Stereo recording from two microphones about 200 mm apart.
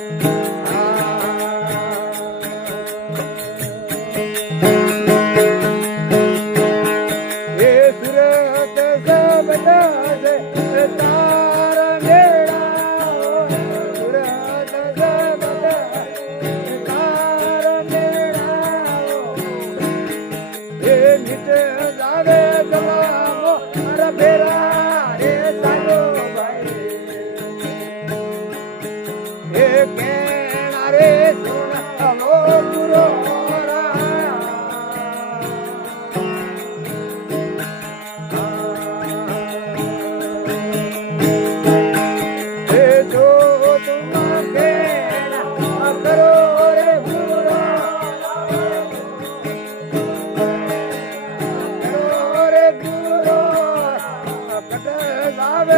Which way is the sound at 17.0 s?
50° right (ahead or behind).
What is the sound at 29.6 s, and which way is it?
Music, 55° right (ahead or behind).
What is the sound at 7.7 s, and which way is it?
Music, 50° right (ahead or behind).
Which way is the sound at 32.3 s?
55° right (ahead or behind).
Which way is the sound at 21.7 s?
50° right (ahead or behind).